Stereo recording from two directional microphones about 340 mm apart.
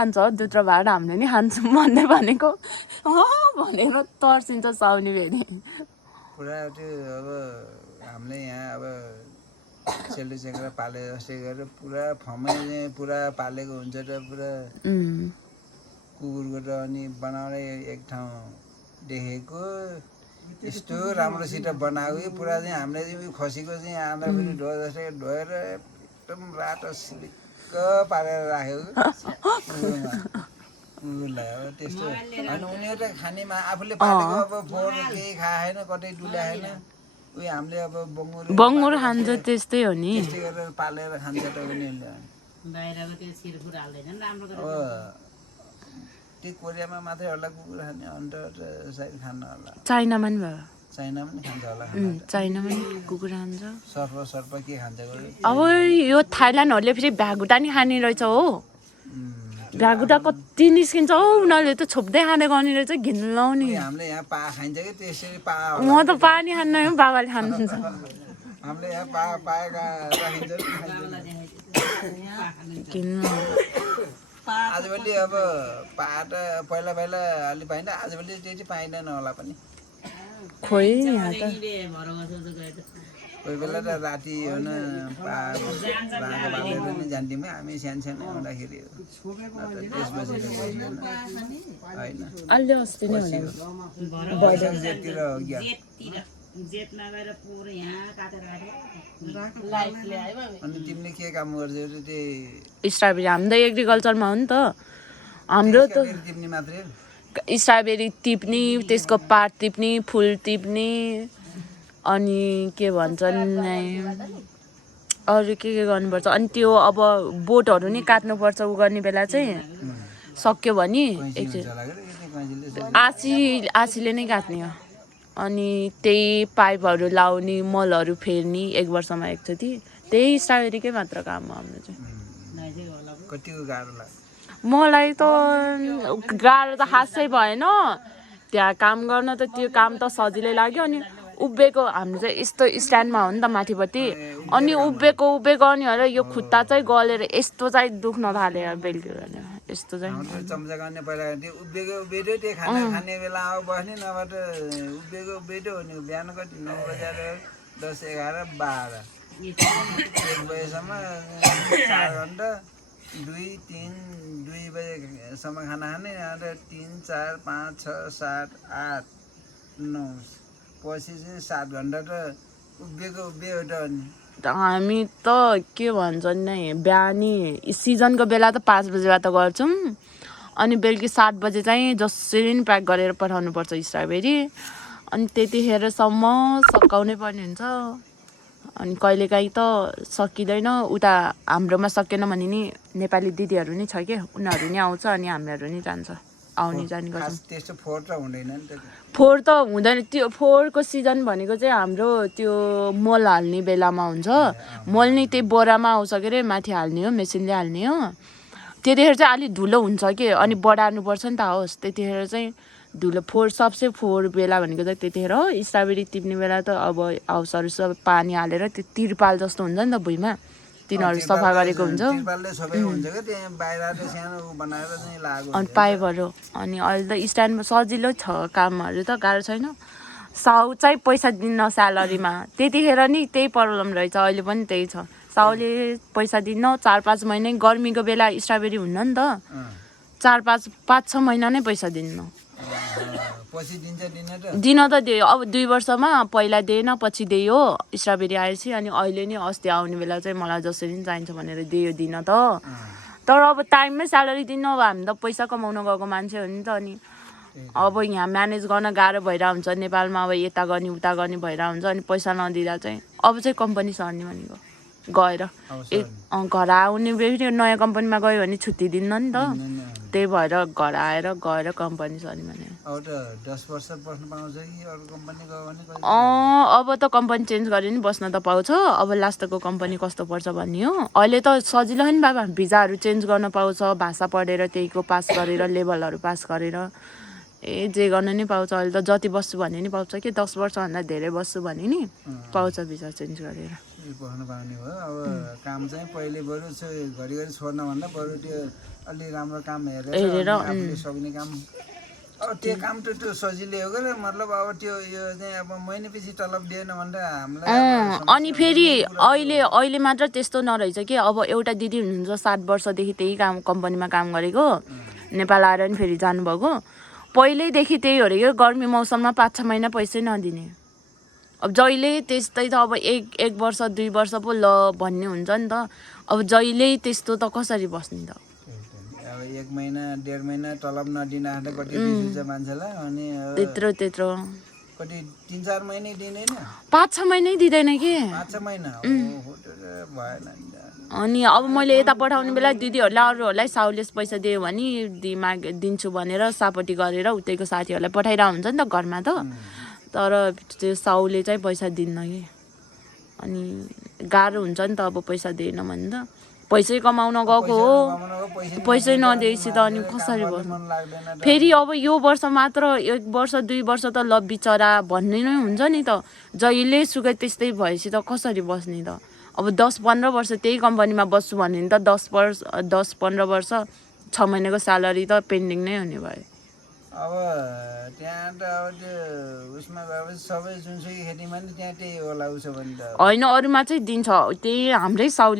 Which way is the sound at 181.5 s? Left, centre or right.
Centre.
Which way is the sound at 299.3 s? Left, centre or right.
Centre.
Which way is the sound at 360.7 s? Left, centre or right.
Centre.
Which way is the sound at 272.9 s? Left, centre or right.
Centre.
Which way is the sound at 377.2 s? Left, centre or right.
Centre.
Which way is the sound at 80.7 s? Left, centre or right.
Centre.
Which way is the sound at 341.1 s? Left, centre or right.
Centre.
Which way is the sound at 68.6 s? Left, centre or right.
Centre.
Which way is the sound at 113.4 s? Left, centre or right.
Centre.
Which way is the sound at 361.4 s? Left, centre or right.
Centre.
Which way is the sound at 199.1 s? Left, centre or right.
Centre.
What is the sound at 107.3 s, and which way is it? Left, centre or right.
A woman's voice, centre.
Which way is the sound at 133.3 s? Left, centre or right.
Centre.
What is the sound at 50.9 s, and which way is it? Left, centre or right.
Speech, centre.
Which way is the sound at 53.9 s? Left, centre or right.
Centre.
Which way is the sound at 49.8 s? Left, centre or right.
Centre.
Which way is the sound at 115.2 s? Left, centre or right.
Centre.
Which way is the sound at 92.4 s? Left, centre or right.
Centre.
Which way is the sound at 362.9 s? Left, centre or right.
Centre.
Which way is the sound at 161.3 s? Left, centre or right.
Right.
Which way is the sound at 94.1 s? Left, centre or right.
Left.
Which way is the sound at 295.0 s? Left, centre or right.
Centre.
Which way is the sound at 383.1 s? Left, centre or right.
Centre.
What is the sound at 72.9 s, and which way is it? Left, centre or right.
Speech, centre.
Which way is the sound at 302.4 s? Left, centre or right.
Centre.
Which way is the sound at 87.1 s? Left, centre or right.
Centre.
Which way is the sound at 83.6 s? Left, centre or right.
Centre.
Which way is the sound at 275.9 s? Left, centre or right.
Centre.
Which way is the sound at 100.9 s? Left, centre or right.
Centre.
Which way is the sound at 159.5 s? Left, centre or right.
Right.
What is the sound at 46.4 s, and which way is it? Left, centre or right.
Speech, centre.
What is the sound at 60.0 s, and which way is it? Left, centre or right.
Speech, centre.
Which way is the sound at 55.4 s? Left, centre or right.
Centre.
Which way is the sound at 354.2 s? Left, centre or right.
Centre.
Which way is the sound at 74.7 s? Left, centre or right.
Centre.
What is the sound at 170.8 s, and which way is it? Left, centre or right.
Speech, centre.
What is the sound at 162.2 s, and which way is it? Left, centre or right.
Speech, centre.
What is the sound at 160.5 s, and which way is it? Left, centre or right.
Speech, centre.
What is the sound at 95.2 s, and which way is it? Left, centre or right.
Speech, centre.